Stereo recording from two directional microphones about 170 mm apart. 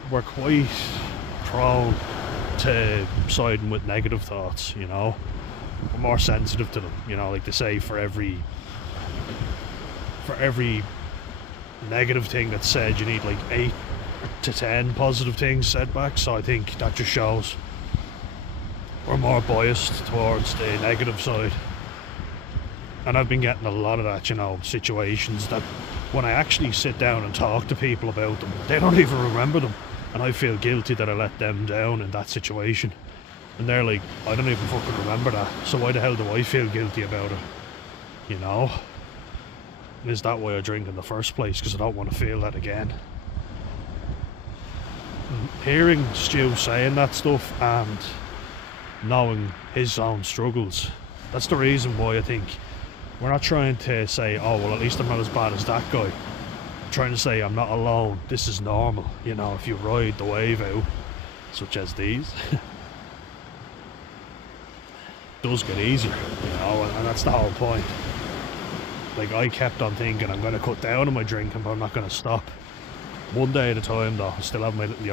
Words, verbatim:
we're quite prone to siding with negative thoughts, you know. We're more sensitive to them, you know, like they say, for every for every negative thing that's said, you need like eight to ten positive things said back. So I think that just shows we're more biased towards the negative side. And I've been getting a lot of that, you know, situations that when I actually sit down and talk to people about them, they don't even remember them, and I feel guilty that I let them down in that situation. And they're like, I don't even fucking remember that, so why the hell do I feel guilty about it? You know? And is that why I drink in the first place? Because I don't want to feel that again. And hearing Stu saying that stuff and knowing his own struggles, that's the reason why I think we're not trying to say, oh well, at least I'm not as bad as that guy. I'm trying to say I'm not alone, this is normal, you know, if you ride the wave out, such as these. It does get easier, you know, and that's the whole point. Like, I kept on thinking I'm going to cut down on my drinking, but I'm not going to stop. One day at a time though, I still have my little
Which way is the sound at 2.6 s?
30° left (ahead or behind).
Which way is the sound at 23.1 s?
35° left (ahead or behind).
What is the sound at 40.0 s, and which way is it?
Speech, 30° left (ahead or behind).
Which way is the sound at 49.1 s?
30° left (ahead or behind).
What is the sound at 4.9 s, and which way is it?
Speech, 40° left (ahead or behind).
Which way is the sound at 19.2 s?
25° left (ahead or behind).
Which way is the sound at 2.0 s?
5° left (ahead or behind).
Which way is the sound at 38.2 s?
35° left (ahead or behind).